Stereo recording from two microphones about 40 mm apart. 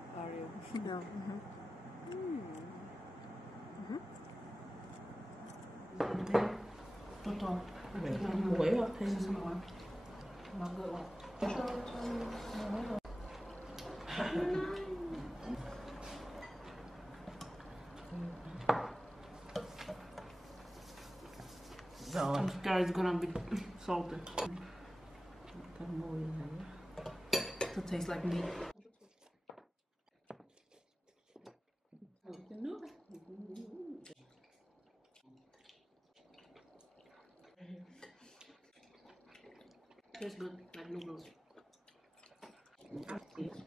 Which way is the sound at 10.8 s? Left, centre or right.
Centre.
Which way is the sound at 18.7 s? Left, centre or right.
Centre.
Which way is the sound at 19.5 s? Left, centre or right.
Centre.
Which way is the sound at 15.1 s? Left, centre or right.
Centre.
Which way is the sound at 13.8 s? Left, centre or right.
Centre.